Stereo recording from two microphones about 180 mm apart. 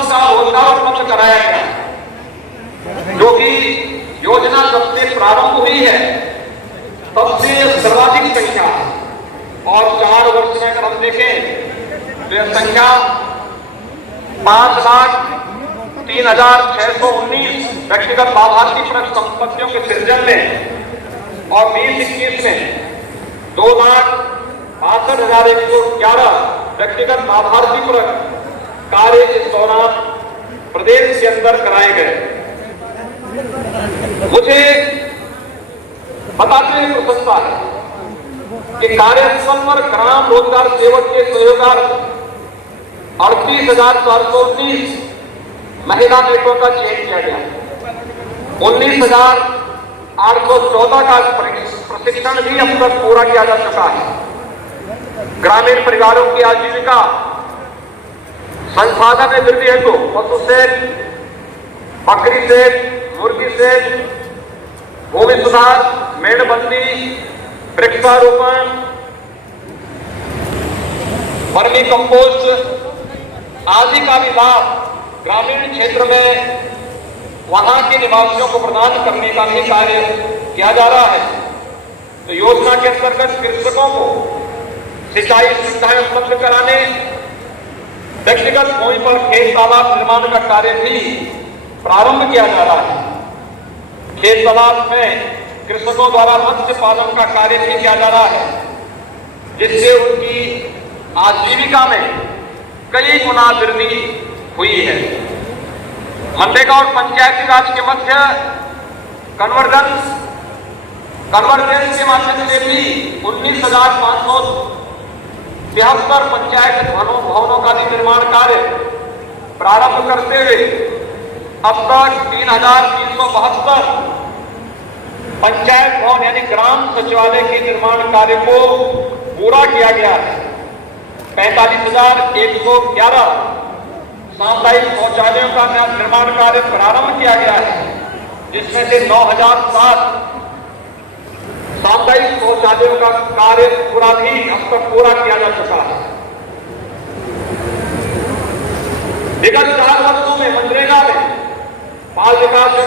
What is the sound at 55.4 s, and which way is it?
A man's voice, 15° right (ahead or behind).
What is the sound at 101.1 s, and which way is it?
A man's voice, 35° right (ahead or behind).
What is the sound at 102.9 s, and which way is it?
A man's voice, 5° right (ahead or behind).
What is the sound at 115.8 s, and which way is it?
A man's voice, 25° left (ahead or behind).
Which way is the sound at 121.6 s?
15° right (ahead or behind).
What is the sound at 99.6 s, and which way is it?
Speech, 45° right (ahead or behind).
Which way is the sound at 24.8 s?
45° right (ahead or behind).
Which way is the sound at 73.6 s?
35° right (ahead or behind).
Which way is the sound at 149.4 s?
45° right (ahead or behind).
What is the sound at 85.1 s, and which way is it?
A man's voice, 45° right (ahead or behind).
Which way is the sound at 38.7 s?
30° right (ahead or behind).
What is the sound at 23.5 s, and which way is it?
A man's voice, 45° right (ahead or behind).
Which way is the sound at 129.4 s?
45° right (ahead or behind).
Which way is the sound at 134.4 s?
45° right (ahead or behind).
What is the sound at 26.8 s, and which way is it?
A man's voice, 35° right (ahead or behind).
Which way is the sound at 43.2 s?
30° right (ahead or behind).